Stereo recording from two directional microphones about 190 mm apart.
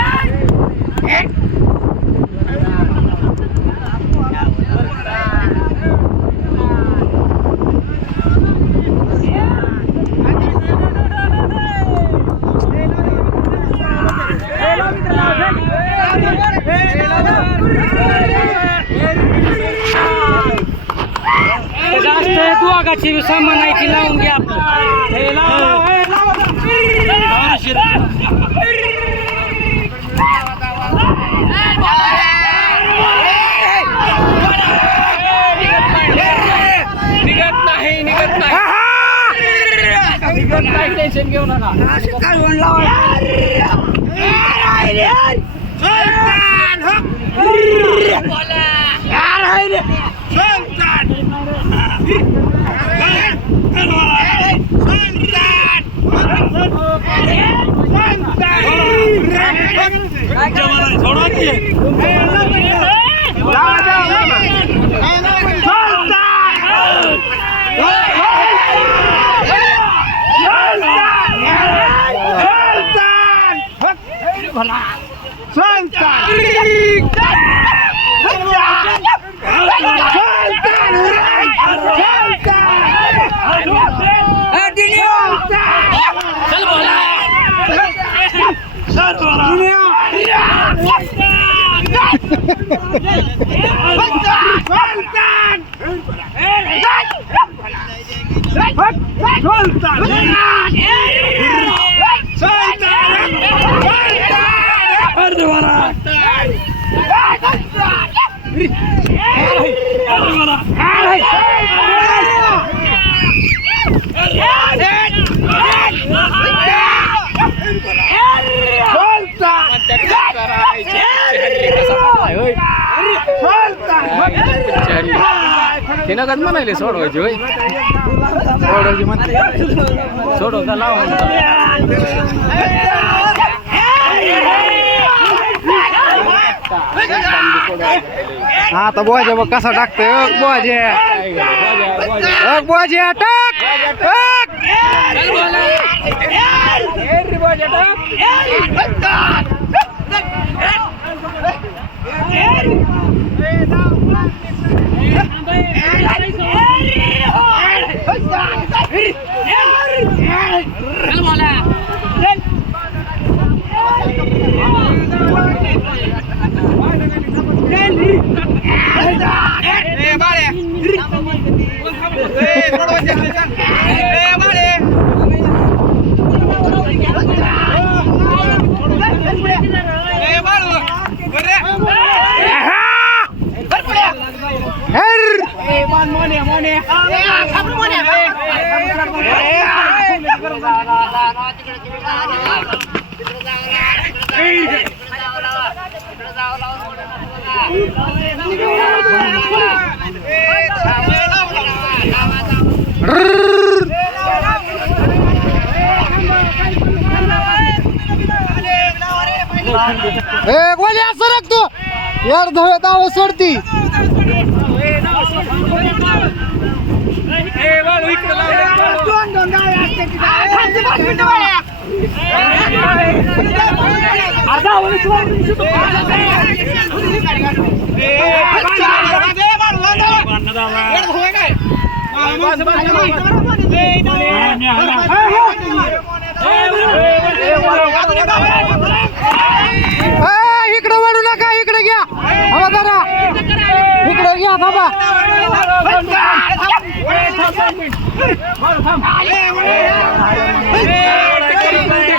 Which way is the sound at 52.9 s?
55° left (ahead or behind).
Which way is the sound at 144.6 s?
40° right (ahead or behind).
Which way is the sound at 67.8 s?
30° left (ahead or behind).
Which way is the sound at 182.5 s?
10° left (ahead or behind).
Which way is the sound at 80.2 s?
35° right (ahead or behind).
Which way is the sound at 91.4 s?
35° left (ahead or behind).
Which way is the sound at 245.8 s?
15° left (ahead or behind).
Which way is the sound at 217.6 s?
60° left (ahead or behind).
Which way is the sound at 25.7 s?
40° right (ahead or behind).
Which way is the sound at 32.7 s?
35° left (ahead or behind).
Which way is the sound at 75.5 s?
40° right (ahead or behind).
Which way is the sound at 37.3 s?
70° left (ahead or behind).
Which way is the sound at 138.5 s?
20° left (ahead or behind).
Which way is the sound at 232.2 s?
65° left (ahead or behind).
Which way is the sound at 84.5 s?
55° left (ahead or behind).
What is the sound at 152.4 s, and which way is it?
Speech, 35° right (ahead or behind).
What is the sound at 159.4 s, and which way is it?
Speech, 40° right (ahead or behind).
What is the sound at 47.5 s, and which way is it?
Vehicle, 35° right (ahead or behind).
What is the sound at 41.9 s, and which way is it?
Speech, 70° left (ahead or behind).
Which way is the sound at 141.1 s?
35° right (ahead or behind).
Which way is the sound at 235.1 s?
25° right (ahead or behind).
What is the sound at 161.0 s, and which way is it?
Vehicle, 55° left (ahead or behind).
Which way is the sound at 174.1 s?
65° left (ahead or behind).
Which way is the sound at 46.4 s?
70° left (ahead or behind).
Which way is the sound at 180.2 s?
60° left (ahead or behind).